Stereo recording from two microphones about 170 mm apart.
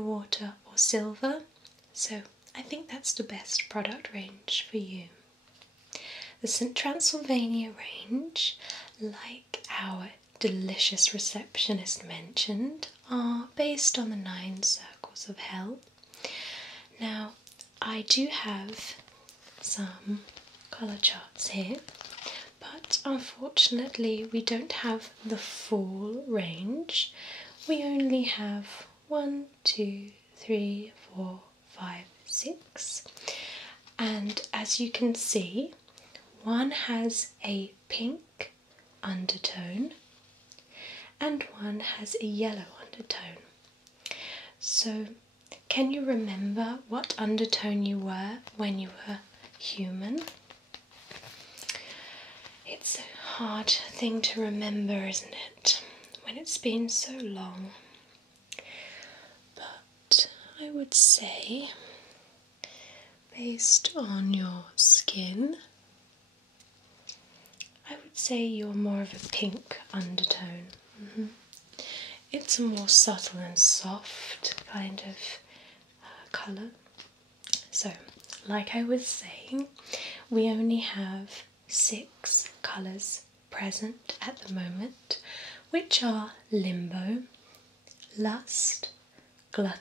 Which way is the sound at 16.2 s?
Centre (ahead or behind).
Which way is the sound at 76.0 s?
5° right (ahead or behind).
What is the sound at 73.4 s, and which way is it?
Speech, 5° right (ahead or behind).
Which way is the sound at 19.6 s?
5° right (ahead or behind).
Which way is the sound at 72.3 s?
40° right (ahead or behind).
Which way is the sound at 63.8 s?
30° left (ahead or behind).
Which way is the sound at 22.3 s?
5° left (ahead or behind).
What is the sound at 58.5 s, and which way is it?
Clicking, 5° right (ahead or behind).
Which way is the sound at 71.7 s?
25° right (ahead or behind).